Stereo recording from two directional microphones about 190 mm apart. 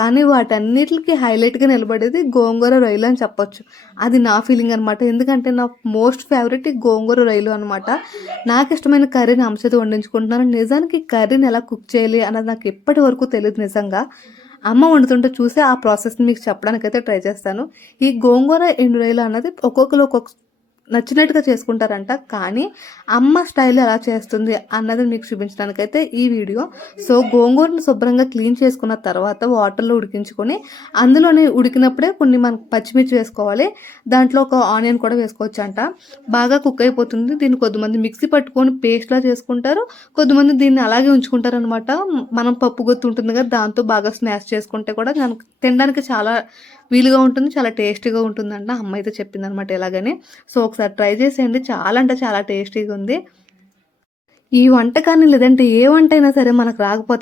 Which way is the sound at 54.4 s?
15° left (ahead or behind).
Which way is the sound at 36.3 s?
5° left (ahead or behind).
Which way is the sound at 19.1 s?
20° left (ahead or behind).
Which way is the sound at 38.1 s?
10° left (ahead or behind).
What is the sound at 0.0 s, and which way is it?
A man's voice, 20° left (ahead or behind).